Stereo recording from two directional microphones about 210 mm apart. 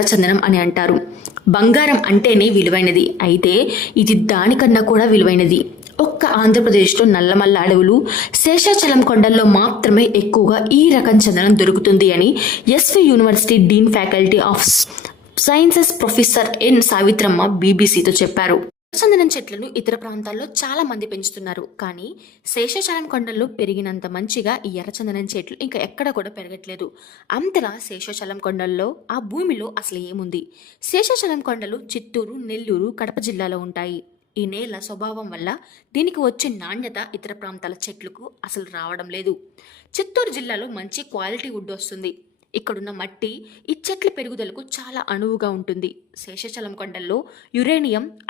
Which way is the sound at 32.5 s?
50° left (ahead or behind).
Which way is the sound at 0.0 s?
45° left (ahead or behind).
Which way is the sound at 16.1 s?
45° left (ahead or behind).